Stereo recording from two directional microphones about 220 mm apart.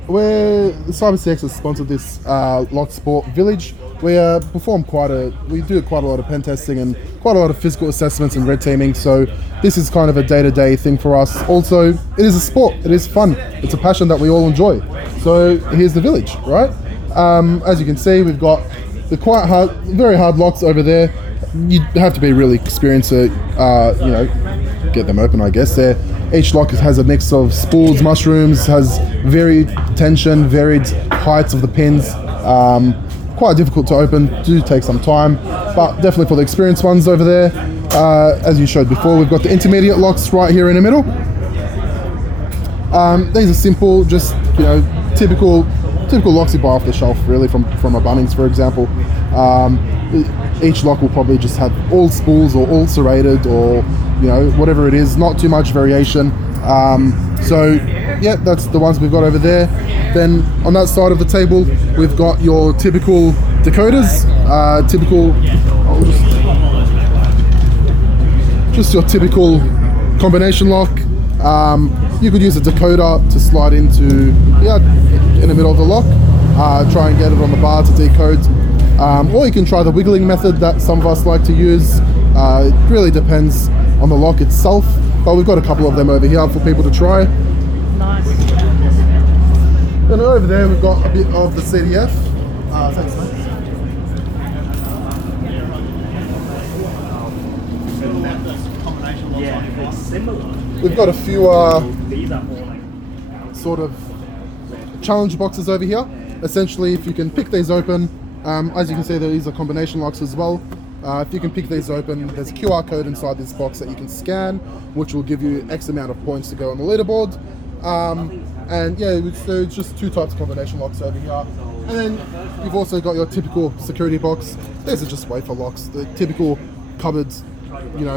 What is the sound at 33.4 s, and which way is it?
Speech, 35° left (ahead or behind).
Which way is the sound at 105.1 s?
25° left (ahead or behind).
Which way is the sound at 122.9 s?
25° left (ahead or behind).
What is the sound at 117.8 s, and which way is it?
Speech, 20° left (ahead or behind).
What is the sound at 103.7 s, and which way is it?
Speech, 20° left (ahead or behind).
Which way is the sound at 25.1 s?
35° left (ahead or behind).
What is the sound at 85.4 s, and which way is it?
Speech, 30° left (ahead or behind).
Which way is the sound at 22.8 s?
40° left (ahead or behind).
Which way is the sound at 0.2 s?
30° left (ahead or behind).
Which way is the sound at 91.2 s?
35° right (ahead or behind).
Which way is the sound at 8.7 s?
35° left (ahead or behind).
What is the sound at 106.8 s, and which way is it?
Speech, 25° left (ahead or behind).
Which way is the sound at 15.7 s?
40° left (ahead or behind).